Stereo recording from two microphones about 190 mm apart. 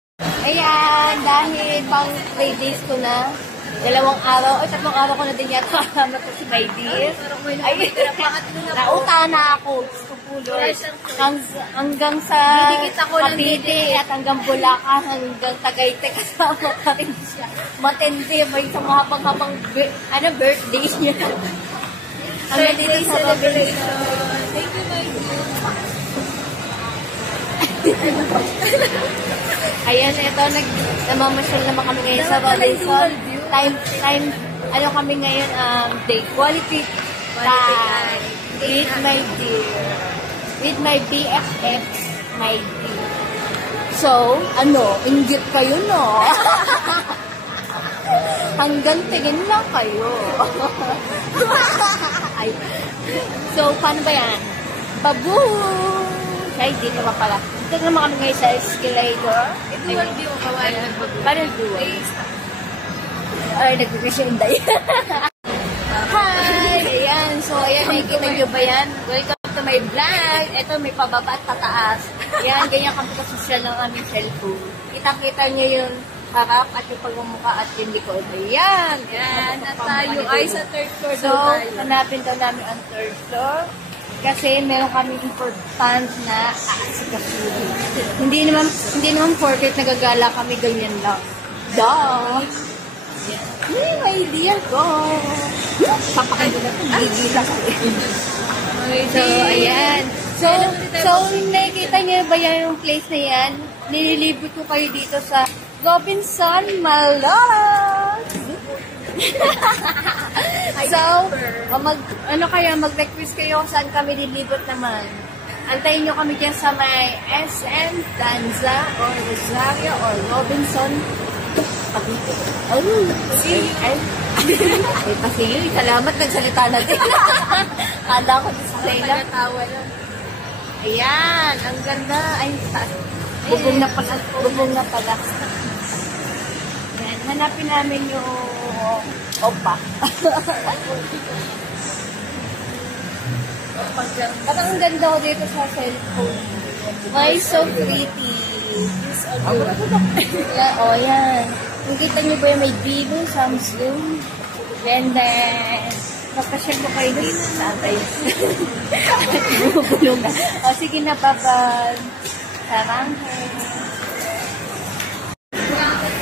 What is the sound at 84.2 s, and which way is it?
A woman's voice, 10° right (ahead or behind).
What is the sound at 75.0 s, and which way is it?
A woman's voice, 15° right (ahead or behind).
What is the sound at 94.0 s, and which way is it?
A woman's voice, 15° right (ahead or behind).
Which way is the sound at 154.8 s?
15° right (ahead or behind).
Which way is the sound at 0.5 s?
10° left (ahead or behind).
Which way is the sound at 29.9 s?
10° left (ahead or behind).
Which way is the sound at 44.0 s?
15° left (ahead or behind).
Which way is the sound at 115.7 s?
10° right (ahead or behind).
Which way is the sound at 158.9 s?
10° right (ahead or behind).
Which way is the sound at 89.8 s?
15° right (ahead or behind).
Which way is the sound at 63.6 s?
10° left (ahead or behind).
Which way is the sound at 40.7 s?
10° left (ahead or behind).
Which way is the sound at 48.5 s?
15° left (ahead or behind).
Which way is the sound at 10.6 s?
10° left (ahead or behind).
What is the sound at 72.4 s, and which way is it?
A woman's voice, 10° right (ahead or behind).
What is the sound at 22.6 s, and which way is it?
A woman's voice, 10° left (ahead or behind).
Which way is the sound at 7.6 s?
10° left (ahead or behind).